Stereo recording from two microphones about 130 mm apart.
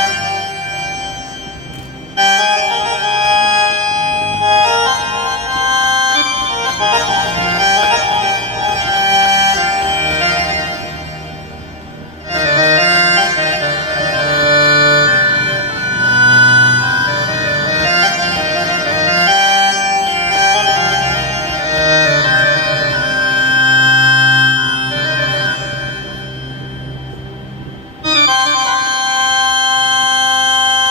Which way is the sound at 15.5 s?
55° right (ahead or behind).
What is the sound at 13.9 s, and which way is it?
Organ, 55° right (ahead or behind).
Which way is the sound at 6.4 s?
50° right (ahead or behind).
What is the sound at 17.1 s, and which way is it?
Music, 55° right (ahead or behind).